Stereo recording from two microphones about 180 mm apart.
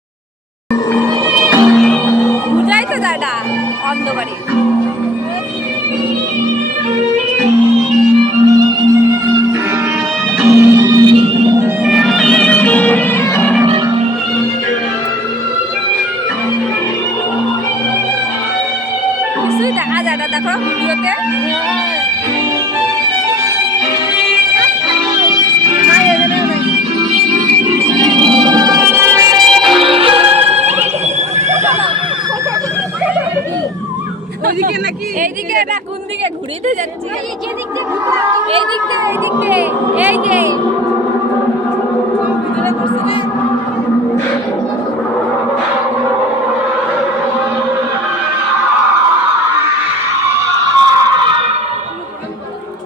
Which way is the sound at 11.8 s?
Centre (ahead or behind).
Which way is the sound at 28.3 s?
20° right (ahead or behind).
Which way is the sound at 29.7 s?
30° right (ahead or behind).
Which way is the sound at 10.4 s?
15° right (ahead or behind).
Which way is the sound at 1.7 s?
Centre (ahead or behind).